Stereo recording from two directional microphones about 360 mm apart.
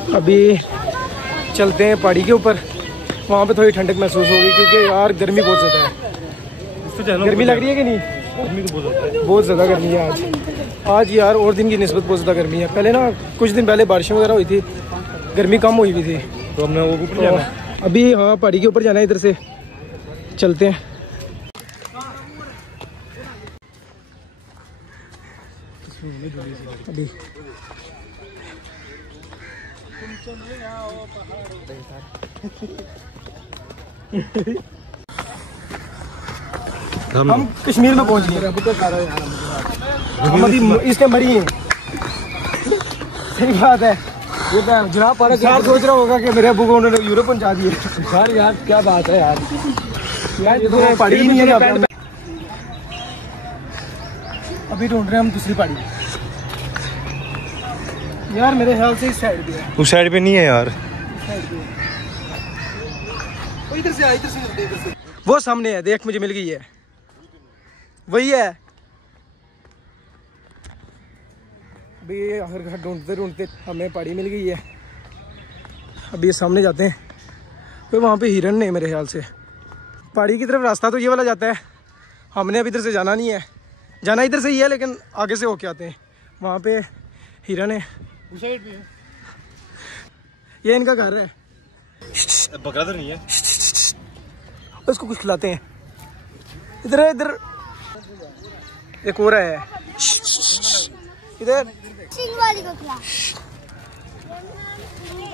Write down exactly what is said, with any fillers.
अभी चलते हैं पहाड़ी के ऊपर, वहाँ पे थोड़ी ठंडक महसूस होगी क्योंकि यार गर्मी बहुत ज़्यादा है। गर्मी लग रही है कि नहीं? गर्मी तो बहुत ज़्यादा है, बहुत ज़्यादा गर्मी है आज आज यार, और दिन की निस्बत बहुत ज़्यादा गर्मी है। पहले ना कुछ दिन पहले बारिशें वगैरह हुई थी, गर्मी कम हुई भी थी, तो हमने वो ऊपर जाना है अभी। हाँ पहाड़ी के ऊपर जाना है, इधर से चलते हैं। अभी हम कश्मीर में पहुंच गए। हम अभी इसके मरी हैं, सही बात है। ये जनाब पर यार सोच रहा होगा कि मेरे अबू को उन्होंने यूरोप पहुंचा दिए। यार यार क्या बात है यार, यार तो पहाड़ी नहीं है। अभी ढूंढ रहे हैं हम दूसरी पहाड़ी यार, मेरे ख्याल से इस साइड पे है। उस साइड पे नहीं है यार, इधर से इधर से इधर से वो सामने है, देख मुझे मिल गई है, वही है। अभी आखिरकार ढूंढते ढूंढते हमें पहाड़ी मिल गई है। अभी ये सामने जाते हैं, तो वहाँ पे हिरन नहीं मेरे ख्याल से। पहाड़ी की तरफ रास्ता तो ये वाला जाता है, हमने अब इधर से जाना नहीं है, जाना इधर से ही है लेकिन आगे से होके आते हैं। वहाँ पे हिरन है, साइड पे है, ये इनका घर है। बकरा तो नहीं है, इसको कुछ खिलाते हैं। इधर है, इधर एक और है, इधर वाली को खिला।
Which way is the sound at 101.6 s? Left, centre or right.
Left.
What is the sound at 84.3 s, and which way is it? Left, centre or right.
A man's voice, centre.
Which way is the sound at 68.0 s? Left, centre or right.
Centre.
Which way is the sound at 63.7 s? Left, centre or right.
Left.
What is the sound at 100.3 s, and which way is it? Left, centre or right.
Speech, centre.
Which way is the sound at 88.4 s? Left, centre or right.
Centre.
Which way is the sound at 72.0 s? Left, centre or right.
Centre.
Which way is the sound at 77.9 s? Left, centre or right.
Centre.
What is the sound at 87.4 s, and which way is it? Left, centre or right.
A man's voice, centre.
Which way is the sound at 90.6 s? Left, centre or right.
Centre.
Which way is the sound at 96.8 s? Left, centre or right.
Centre.